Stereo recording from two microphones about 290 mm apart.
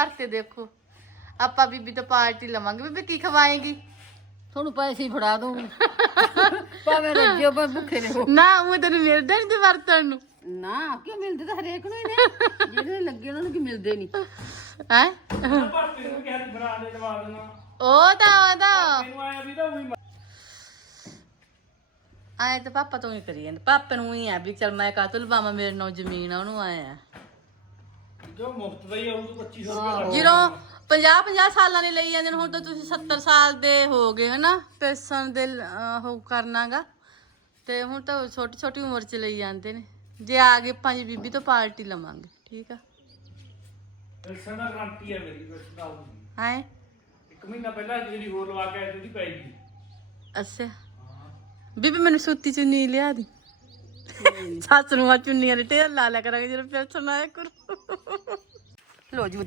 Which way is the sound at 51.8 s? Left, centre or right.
Centre.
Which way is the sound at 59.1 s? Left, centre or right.
Centre.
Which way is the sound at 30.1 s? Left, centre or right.
Centre.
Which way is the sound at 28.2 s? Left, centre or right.
Centre.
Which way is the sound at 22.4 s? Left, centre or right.
Centre.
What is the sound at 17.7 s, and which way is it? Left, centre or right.
Speech, centre.